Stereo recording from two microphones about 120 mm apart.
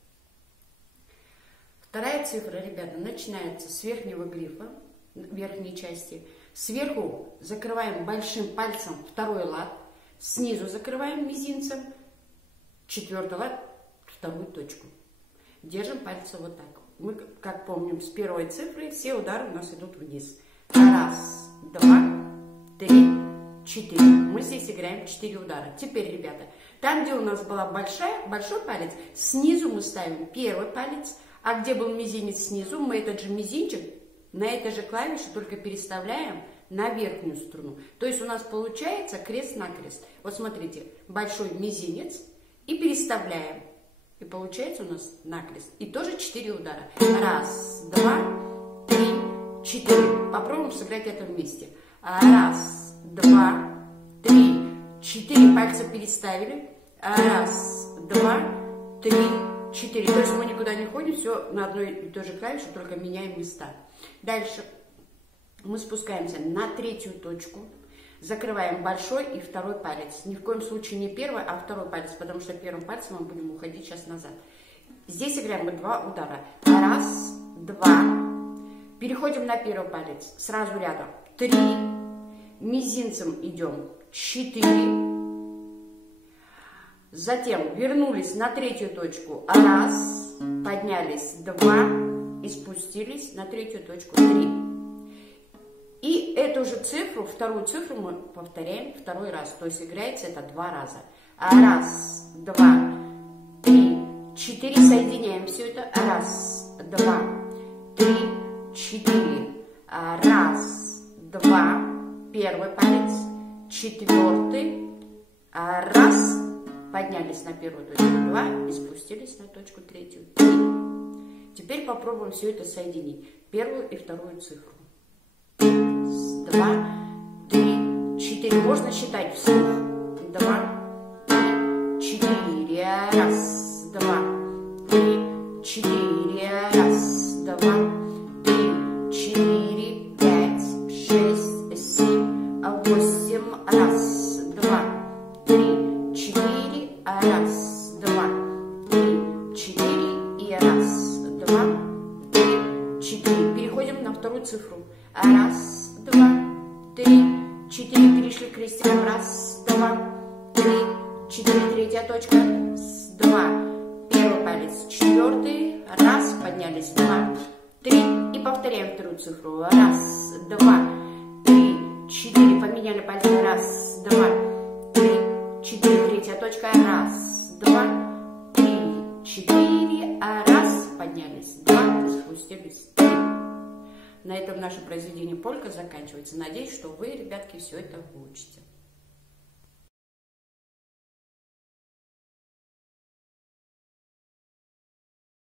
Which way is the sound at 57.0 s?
10° right (ahead or behind).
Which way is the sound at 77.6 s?
15° right (ahead or behind).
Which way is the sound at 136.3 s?
5° right (ahead or behind).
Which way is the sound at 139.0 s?
Centre (ahead or behind).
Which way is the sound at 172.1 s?
20° right (ahead or behind).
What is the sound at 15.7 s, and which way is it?
A woman's voice, 10° right (ahead or behind).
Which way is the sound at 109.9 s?
10° right (ahead or behind).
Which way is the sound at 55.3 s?
10° right (ahead or behind).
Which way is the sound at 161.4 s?
10° right (ahead or behind).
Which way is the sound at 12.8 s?
10° right (ahead or behind).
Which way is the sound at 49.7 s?
10° right (ahead or behind).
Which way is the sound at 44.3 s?
5° right (ahead or behind).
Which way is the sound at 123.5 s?
5° right (ahead or behind).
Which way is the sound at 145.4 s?
5° right (ahead or behind).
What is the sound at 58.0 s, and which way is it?
Music, 5° right (ahead or behind).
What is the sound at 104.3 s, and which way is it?
A woman's voice, 10° right (ahead or behind).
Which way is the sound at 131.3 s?
Centre (ahead or behind).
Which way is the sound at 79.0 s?
10° right (ahead or behind).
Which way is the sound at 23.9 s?
10° right (ahead or behind).